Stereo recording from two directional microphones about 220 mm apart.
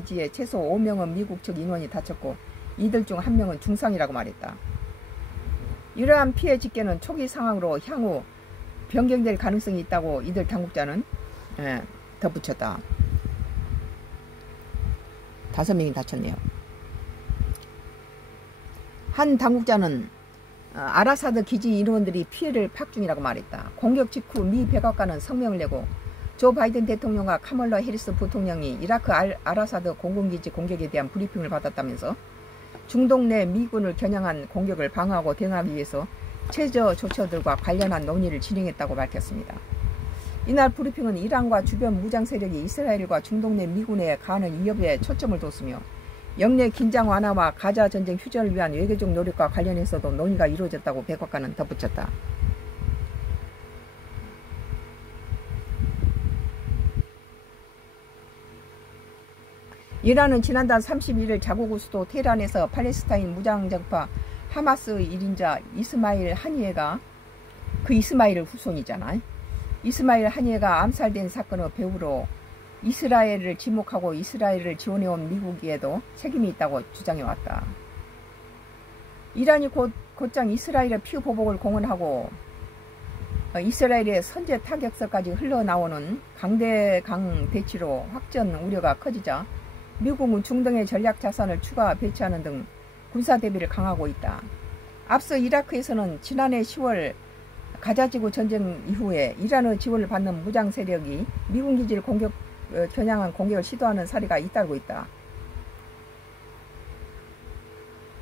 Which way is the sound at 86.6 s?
5° left (ahead or behind).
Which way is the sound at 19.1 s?
15° right (ahead or behind).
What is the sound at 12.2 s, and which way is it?
Speech, 20° right (ahead or behind).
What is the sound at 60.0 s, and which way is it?
Speech, 10° left (ahead or behind).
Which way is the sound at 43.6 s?
10° right (ahead or behind).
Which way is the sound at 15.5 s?
20° right (ahead or behind).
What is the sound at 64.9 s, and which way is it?
A woman's voice, 5° left (ahead or behind).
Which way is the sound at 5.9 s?
10° left (ahead or behind).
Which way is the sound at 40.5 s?
5° left (ahead or behind).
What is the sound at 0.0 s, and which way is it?
Speech, 10° left (ahead or behind).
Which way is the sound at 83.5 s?
10° left (ahead or behind).